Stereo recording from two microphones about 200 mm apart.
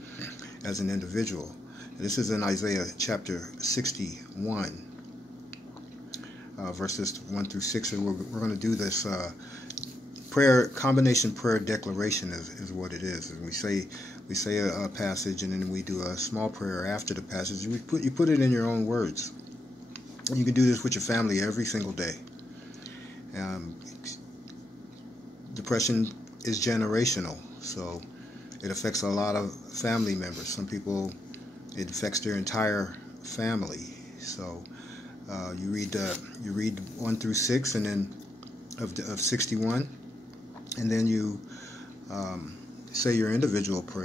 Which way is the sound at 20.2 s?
15° left (ahead or behind).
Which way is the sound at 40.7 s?
15° left (ahead or behind).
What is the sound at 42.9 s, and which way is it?
Speech, 15° left (ahead or behind).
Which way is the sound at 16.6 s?
15° left (ahead or behind).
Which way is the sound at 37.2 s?
15° left (ahead or behind).